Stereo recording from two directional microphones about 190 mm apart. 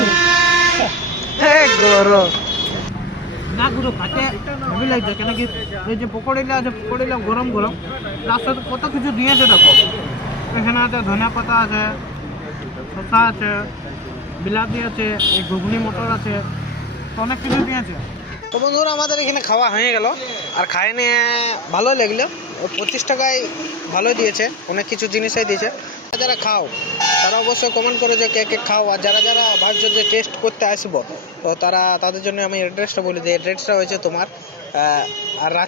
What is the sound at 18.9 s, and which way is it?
Speech, 25° left (ahead or behind).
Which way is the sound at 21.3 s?
35° left (ahead or behind).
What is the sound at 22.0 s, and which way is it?
Speech, 50° left (ahead or behind).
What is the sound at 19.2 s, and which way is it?
Speech, 45° left (ahead or behind).